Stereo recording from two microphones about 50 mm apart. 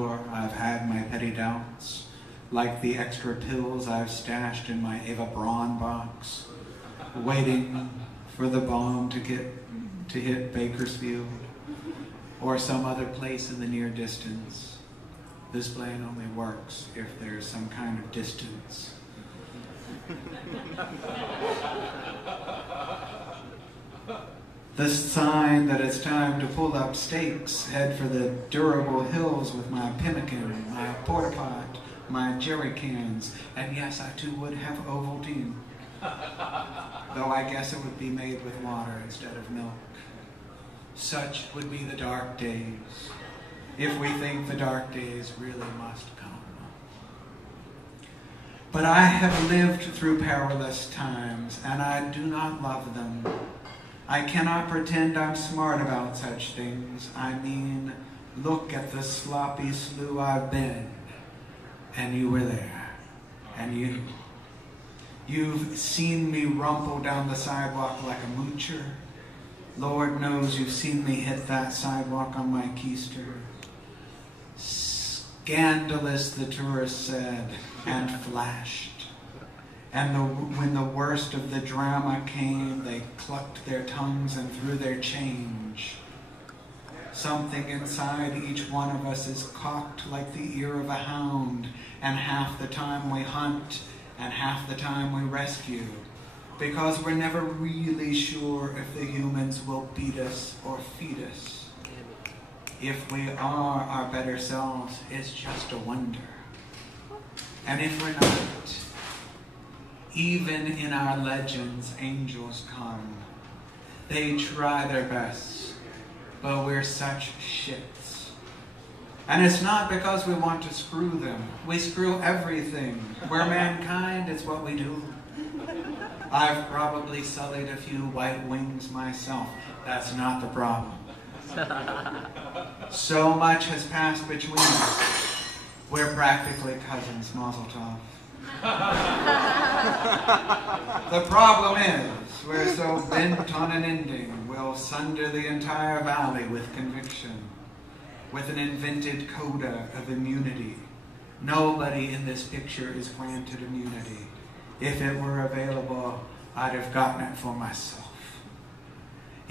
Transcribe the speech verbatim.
I've had my petty doubts, like the extra pills I've stashed in my Eva Braun box, waiting for the bomb to get to hit Bakersfield or some other place in the near distance. This plane only works if there's some kind of distance. The sign that it's time to pull up stakes, head for the durable hills with my pemmican, my porta pot, my jerry cans, and yes, I too would have Ovaltine. Though I guess it would be made with water instead of milk. Such would be the dark days, if we think the dark days really must come. But I have lived through perilous times, and I do not love them. I cannot pretend I'm smart about such things. I mean, look at the sloppy slough I've been, and you were there, and you. You've seen me rumple down the sidewalk like a moocher. Lord knows you've seen me hit that sidewalk on my keister. Scandalous, the tourist said, and flashed. And the, when the worst of the drama came, they clucked their tongues and threw their change. Something inside each one of us is cocked like the ear of a hound, and half the time we hunt, and half the time we rescue, because we're never really sure if the humans will beat us or feed us. If we are our better selves, it's just a wonder. And if we're not, even in our legends, angels come. They try their best, but we're such shits. And it's not because we want to screw them. We screw everything. We're mankind, it's what we do. I've probably sullied a few white wings myself. That's not the problem. So much has passed between us. We're practically cousins, Mazel tov. The problem is, we're so bent on an ending, we'll sunder the entire valley with conviction, with an invented coda of immunity. Nobody in this picture is granted immunity. If it were available, I'd have gotten it for myself.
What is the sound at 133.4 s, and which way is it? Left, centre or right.
A man's voice, left.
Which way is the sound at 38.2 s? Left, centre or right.
Left.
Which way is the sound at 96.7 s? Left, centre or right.
Left.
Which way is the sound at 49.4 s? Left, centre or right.
Centre.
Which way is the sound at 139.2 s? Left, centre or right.
Left.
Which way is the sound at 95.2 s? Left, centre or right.
Left.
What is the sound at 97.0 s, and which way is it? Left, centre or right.
A man's voice, centre.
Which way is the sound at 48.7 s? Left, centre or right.
Left.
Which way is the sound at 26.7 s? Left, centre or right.
Left.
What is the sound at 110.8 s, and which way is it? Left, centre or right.
A man's voice, centre.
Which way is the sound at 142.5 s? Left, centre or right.
Right.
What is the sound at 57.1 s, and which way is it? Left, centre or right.
A man's voice, centre.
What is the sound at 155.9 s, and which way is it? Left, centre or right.
A man's voice, centre.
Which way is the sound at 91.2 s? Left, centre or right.
Centre.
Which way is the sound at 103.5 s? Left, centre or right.
Centre.